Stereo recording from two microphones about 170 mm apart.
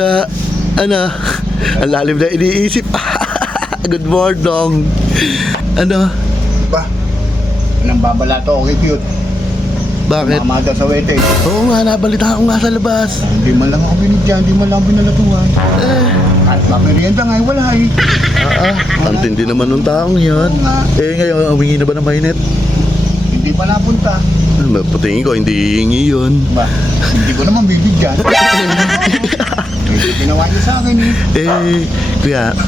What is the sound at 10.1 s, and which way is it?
A man's voice, centre (ahead or behind).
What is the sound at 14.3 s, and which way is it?
Speech, 15° right (ahead or behind).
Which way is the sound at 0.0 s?
5° left (ahead or behind).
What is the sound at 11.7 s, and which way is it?
A man's voice, 5° left (ahead or behind).